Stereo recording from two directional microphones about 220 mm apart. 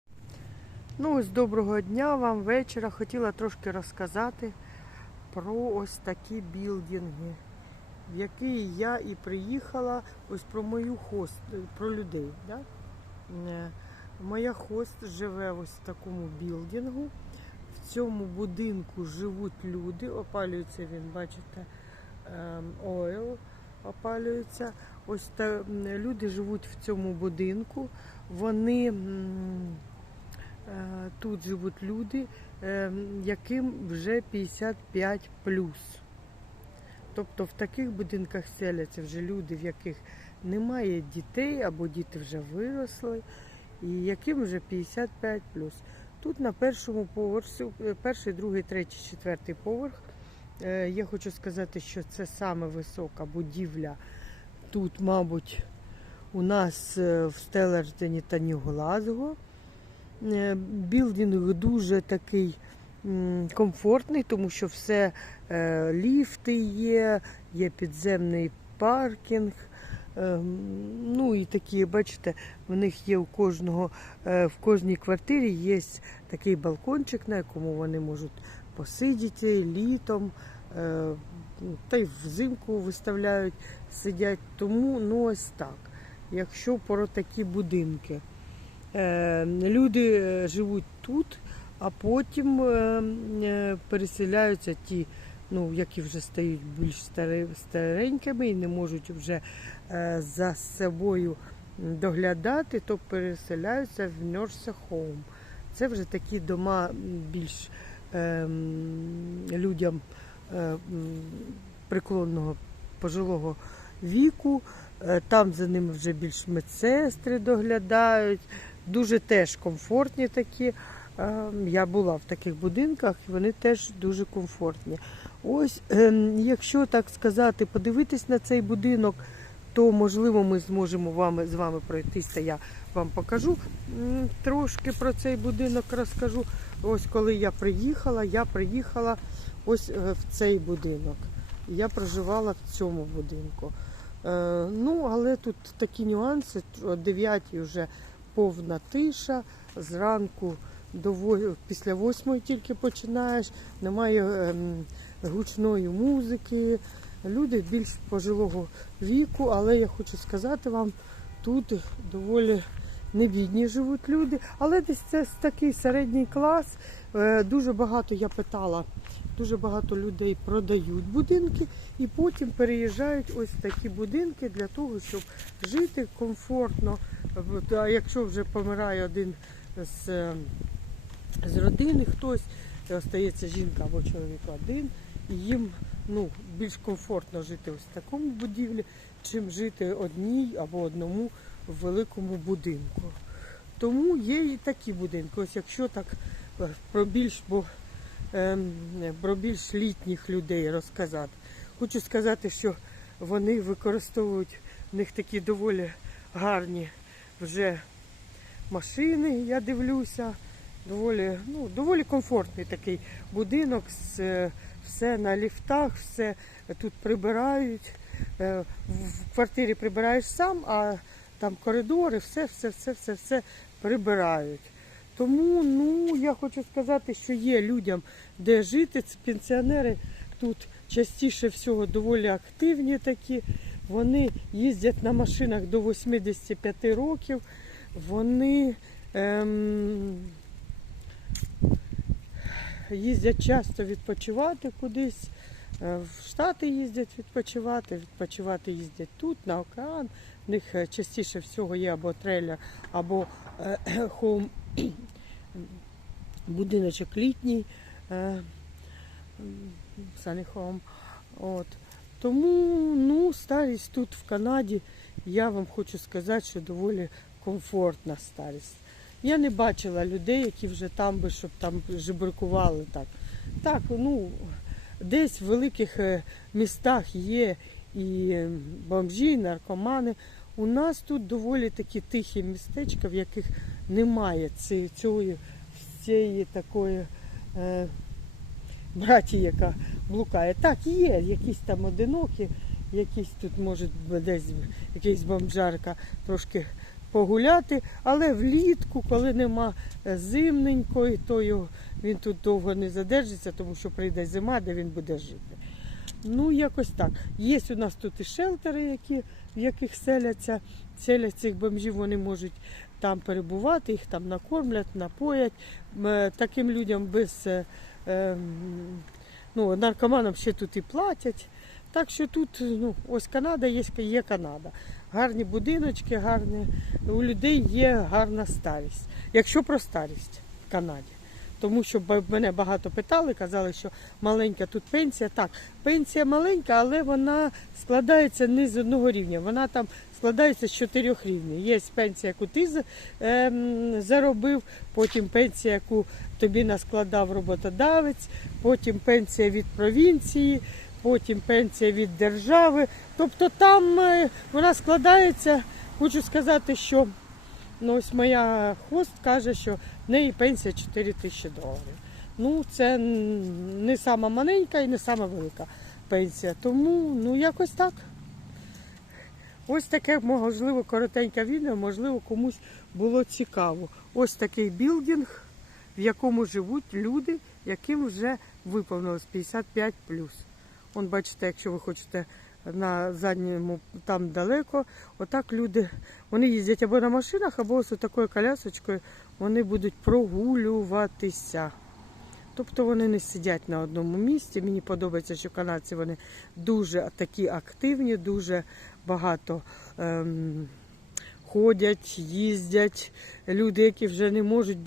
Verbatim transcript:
Ну ось, доброго дня вам, вечора. Хотіла трошки розказати про ось такі білдинги, в які я і приїхала, ось про мою хост, про людей. Да? Моя хост живе ось в такому білдингу. В цьому будинку живуть люди, опалюється він, бачите, ойл опалюється. Ось та, люди живуть в цьому будинку, вони... Тут живуть люди, яким вже п'ятдесят п'ять плюс. Тобто в таких будинках селяться вже люди, в яких немає дітей, або діти вже виросли, і яким вже п'ятдесят п'ять плюс. Тут на першому поверсі, перший, другий, третій, четвертий поверх, я хочу сказати, що це саме висока будівля. Тут, мабуть, у нас в Стеллардені та Нью-Глазго. Білдинг дуже такий комфортний, тому що все, ліфти є, є підземний паркінг. Ну і такі, бачите, в них є у кожного, в кожній квартирі є такий балкончик, на якому вони можуть посидіти літом, та й взимку виставляють, сидять. Тому, ну ось так, якщо про такі будинки. Люди живуть тут, а потім переселяються ті, ну, які вже стають більш старенькими і не можуть вже за собою доглядати, то переселяються в nursing home. Це вже такі дома більш людям преклонного пожилого віку. Там за ними вже більш медсестри доглядають. Дуже теж комфортні такі. Я була в таких будинках, і вони теж дуже комфортні. Ось, якщо так сказати, подивитись на цей будинок, то, можливо, ми зможемо вам, з вами пройтися, я вам покажу. Трошки про цей будинок розкажу. Ось, коли я приїхала, я приїхала ось в цей будинок. Я проживала в цьому будинку. Ну, але тут такі нюанси, о дев'ятій вже повна тиша, зранку до після восьмої тільки починаєш, немає ем, гучної музики, люди більш пожилого віку, але я хочу сказати вам, тут доволі не бідні живуть люди, але десь це такий середній клас, е, дуже багато, я питала, дуже багато людей продають будинки і потім переїжджають ось в такі будинки для того, щоб жити комфортно. А якщо вже помирає один з, з родини, хтось, остається жінка або чоловік один, і їм ну, більш комфортно жити ось в такому будівлі, чим жити одній або одному в великому будинку. Тому є і такі будинки. Ось якщо так про більш, бо, про більш літніх людей розказати. Хочу сказати, що вони використовують, в них такі доволі гарні вже машини, я дивлюся. Доволі, ну, доволі комфортний такий будинок, все на ліфтах, все тут прибирають. В квартирі прибираєш сам, а там коридори, все, все, все, все, все прибирають. Тому, ну, я хочу сказати, що є людям, де жити. Пенсіонери тут частіше всього доволі активні такі. Вони їздять на машинах до вісімдесят п'ять років. Вони ем, їздять часто відпочивати кудись. В Штати їздять відпочивати, відпочивати їздять тут, на океан. В них частіше всього є або трейлер, або е, хоум, будиночок літній, е, sunny home. От. Тому, ну, старість тут в Канаді, я вам хочу сказати, що доволі комфортна старість. Я не бачила людей, які вже там би, щоб там жебракували так. Так, ну, десь в великих містах є і бомжі, і наркомани. У нас тут доволі такі тихі містечка, в яких немає цієї, цієї такої е, братії, яка блукає. Так, є якісь там одинокі, якісь тут може десь якийсь бомжарка трошки погуляти, але влітку, коли нема зимненької, то його, він тут довго не задержиться, тому що прийде зима, де він буде жити. Ну, якось так. Є у нас тут і шелтери, які, в яких селяться, селять цих бомжів, вони можуть там перебувати, їх там накормлять, напоять. Таким людям без, ну, наркоманам ще тут і платять. Так що тут, ну, ось Канада є, є Канада. Гарні будиночки, гарні, у людей є гарна старість. Якщо про старість в Канаді. Тому що мене багато питали, казали, що маленька тут пенсія. Так, пенсія маленька, але вона складається не з одного рівня. Вона там складається з чотирьох рівнів. Є пенсія, яку ти е, заробив, потім пенсія, яку тобі наскладав роботодавець, потім пенсія від провінції, потім пенсія від держави. Тобто там вона складається, хочу сказати, що ну, ось моя хост каже, що в неї пенсія чотири тисячі доларів. Ну, це не сама маленька і не сама велика пенсія. Тому, ну, якось так. Ось таке, можливо, коротеньке відео, можливо, комусь було цікаво. Ось такий білдинг, в якому живуть люди, яким вже виповнилось п'ятдесят п'ять плюс. Вон, бачите, якщо ви хочете на задньому, там далеко, отак люди, вони їздять або на машинах, або ось такою колясочкою, вони будуть прогулюватися. Тобто вони не сидять на одному місці. Мені подобається, що канадці, вони дуже такі активні, дуже багато ем, ходять, їздять. Люди, які вже не можуть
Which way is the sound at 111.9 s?
10° left (ahead or behind).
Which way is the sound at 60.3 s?
15° left (ahead or behind).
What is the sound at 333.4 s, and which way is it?
Speech, 15° left (ahead or behind).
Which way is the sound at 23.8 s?
15° left (ahead or behind).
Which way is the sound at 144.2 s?
20° right (ahead or behind).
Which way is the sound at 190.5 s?
20° left (ahead or behind).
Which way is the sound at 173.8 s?
10° left (ahead or behind).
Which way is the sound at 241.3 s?
10° right (ahead or behind).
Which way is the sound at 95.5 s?
25° left (ahead or behind).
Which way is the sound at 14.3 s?
15° left (ahead or behind).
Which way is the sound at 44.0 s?
10° left (ahead or behind).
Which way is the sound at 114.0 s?
15° left (ahead or behind).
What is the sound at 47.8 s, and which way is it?
Speech, 10° left (ahead or behind).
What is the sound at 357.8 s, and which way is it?
Speech, 25° left (ahead or behind).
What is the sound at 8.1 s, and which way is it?
Speech, 15° left (ahead or behind).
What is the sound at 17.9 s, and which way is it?
Speech, 15° left (ahead or behind).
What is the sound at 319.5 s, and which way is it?
Speech, 20° left (ahead or behind).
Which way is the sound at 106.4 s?
15° left (ahead or behind).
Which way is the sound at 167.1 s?
15° right (ahead or behind).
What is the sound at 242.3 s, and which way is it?
Speech, 20° left (ahead or behind).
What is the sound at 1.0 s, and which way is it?
Speech, 5° left (ahead or behind).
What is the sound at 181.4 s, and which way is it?
Speech, 20° left (ahead or behind).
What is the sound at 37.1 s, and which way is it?
Speech, 5° left (ahead or behind).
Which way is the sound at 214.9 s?
10° left (ahead or behind).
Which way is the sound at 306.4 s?
25° left (ahead or behind).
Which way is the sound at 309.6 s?
25° left (ahead or behind).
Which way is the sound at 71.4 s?
20° left (ahead or behind).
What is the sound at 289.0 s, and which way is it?
Speech, 25° left (ahead or behind).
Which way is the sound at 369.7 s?
15° left (ahead or behind).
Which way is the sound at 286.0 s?
30° left (ahead or behind).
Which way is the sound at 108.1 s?
20° left (ahead or behind).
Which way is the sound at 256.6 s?
25° left (ahead or behind).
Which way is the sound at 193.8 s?
15° left (ahead or behind).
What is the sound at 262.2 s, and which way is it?
Speech, 20° left (ahead or behind).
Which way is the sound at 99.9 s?
10° left (ahead or behind).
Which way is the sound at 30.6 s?
10° left (ahead or behind).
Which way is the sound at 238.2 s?
15° left (ahead or behind).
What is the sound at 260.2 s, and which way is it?
Speech, 20° left (ahead or behind).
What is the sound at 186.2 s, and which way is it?
Speech, 15° left (ahead or behind).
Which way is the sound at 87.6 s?
25° left (ahead or behind).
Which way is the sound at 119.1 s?
Centre (ahead or behind).